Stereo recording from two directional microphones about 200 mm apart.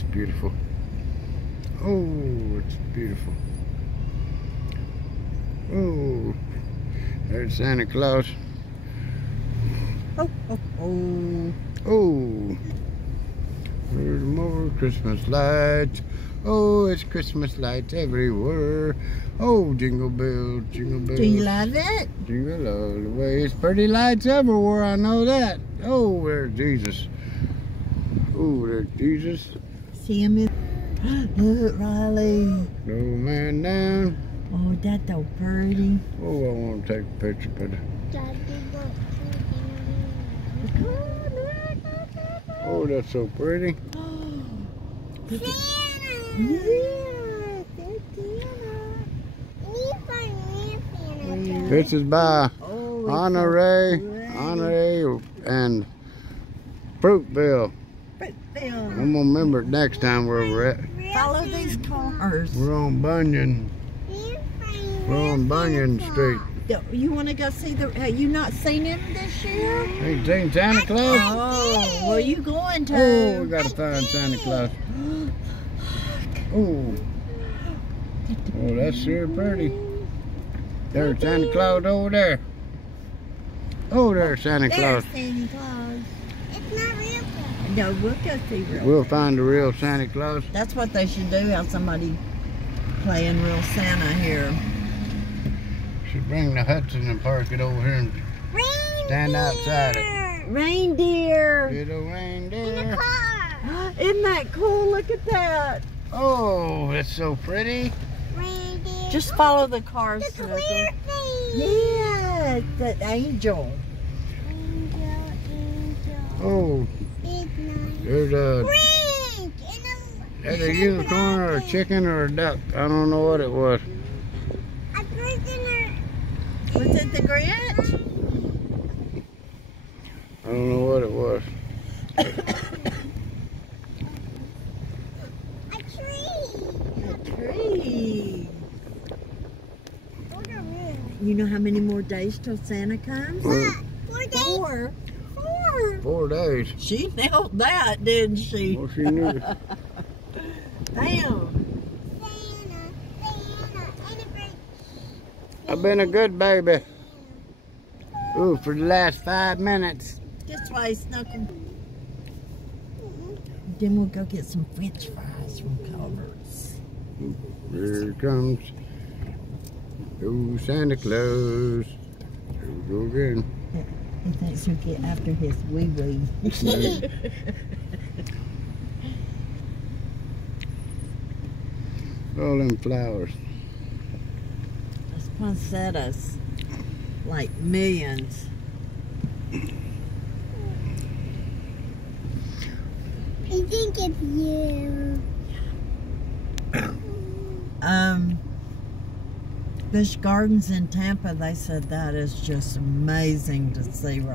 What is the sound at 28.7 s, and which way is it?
Mantra, 20° right (ahead or behind).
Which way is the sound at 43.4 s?
10° right (ahead or behind).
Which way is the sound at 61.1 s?
40° left (ahead or behind).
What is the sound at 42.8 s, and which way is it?
Speech, centre (ahead or behind).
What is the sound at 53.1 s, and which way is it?
Speech, 15° right (ahead or behind).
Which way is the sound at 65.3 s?
5° right (ahead or behind).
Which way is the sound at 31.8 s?
35° left (ahead or behind).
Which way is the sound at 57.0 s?
5° right (ahead or behind).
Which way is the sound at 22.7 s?
5° left (ahead or behind).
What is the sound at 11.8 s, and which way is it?
Speech, 15° right (ahead or behind).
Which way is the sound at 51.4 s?
10° right (ahead or behind).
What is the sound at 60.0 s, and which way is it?
Speech, 5° right (ahead or behind).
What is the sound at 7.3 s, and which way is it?
Speech, 20° right (ahead or behind).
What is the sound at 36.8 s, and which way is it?
Mantra, 15° right (ahead or behind).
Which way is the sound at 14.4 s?
10° right (ahead or behind).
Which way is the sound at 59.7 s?
25° right (ahead or behind).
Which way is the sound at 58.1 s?
10° left (ahead or behind).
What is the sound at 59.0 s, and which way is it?
A child's voice, 5° right (ahead or behind).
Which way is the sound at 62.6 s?
Centre (ahead or behind).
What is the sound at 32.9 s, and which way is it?
Mantra, 10° right (ahead or behind).